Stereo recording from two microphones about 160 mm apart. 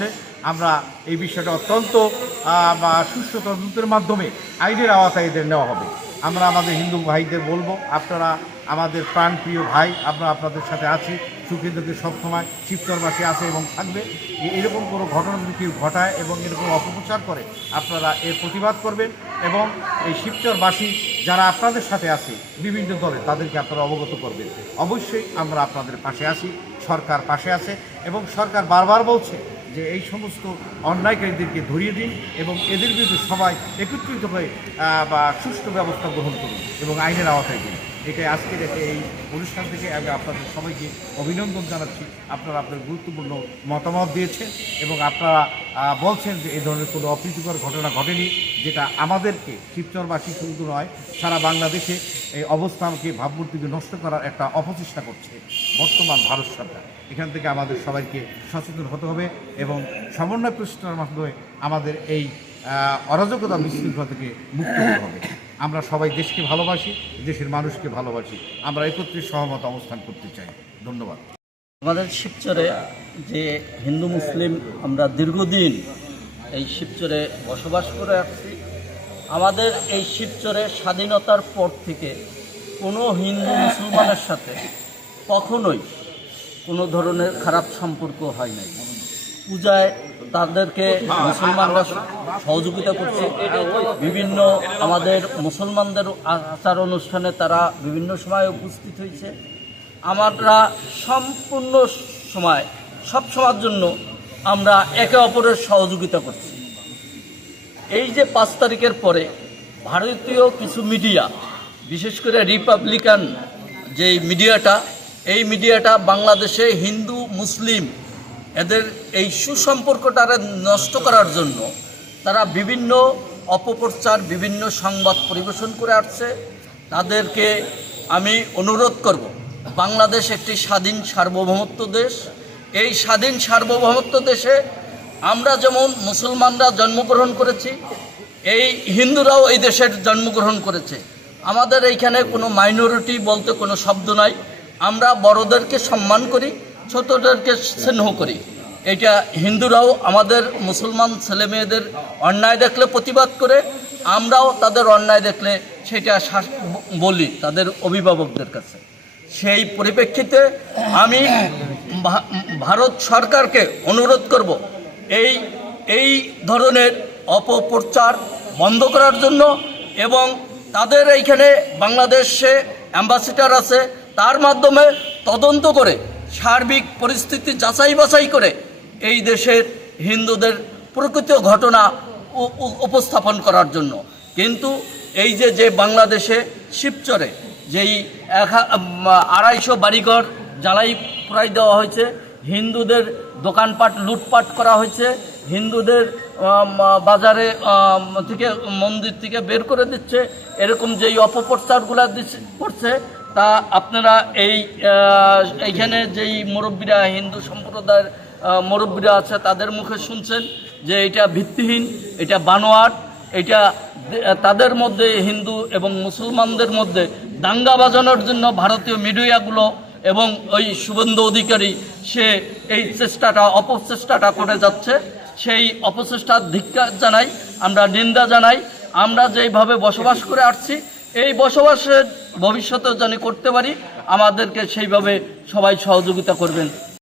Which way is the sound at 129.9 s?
10° left (ahead or behind).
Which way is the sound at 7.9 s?
10° left (ahead or behind).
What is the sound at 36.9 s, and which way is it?
Speech, 10° left (ahead or behind).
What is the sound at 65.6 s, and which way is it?
Speech, centre (ahead or behind).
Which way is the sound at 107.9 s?
10° left (ahead or behind).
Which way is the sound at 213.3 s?
10° left (ahead or behind).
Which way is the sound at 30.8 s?
10° left (ahead or behind).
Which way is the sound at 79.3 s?
15° left (ahead or behind).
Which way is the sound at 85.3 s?
15° left (ahead or behind).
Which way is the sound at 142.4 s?
10° left (ahead or behind).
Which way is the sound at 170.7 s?
10° left (ahead or behind).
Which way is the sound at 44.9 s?
5° left (ahead or behind).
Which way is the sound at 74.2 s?
15° left (ahead or behind).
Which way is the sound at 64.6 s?
10° right (ahead or behind).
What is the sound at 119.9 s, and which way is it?
A man's voice, 10° left (ahead or behind).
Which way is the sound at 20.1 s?
15° left (ahead or behind).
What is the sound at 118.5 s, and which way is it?
A man's voice, 10° left (ahead or behind).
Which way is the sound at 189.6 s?
10° left (ahead or behind).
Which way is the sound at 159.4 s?
15° left (ahead or behind).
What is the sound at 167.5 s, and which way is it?
A man's voice, 5° left (ahead or behind).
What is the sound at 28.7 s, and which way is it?
Speech, 15° left (ahead or behind).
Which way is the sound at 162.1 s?
15° left (ahead or behind).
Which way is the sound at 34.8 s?
10° left (ahead or behind).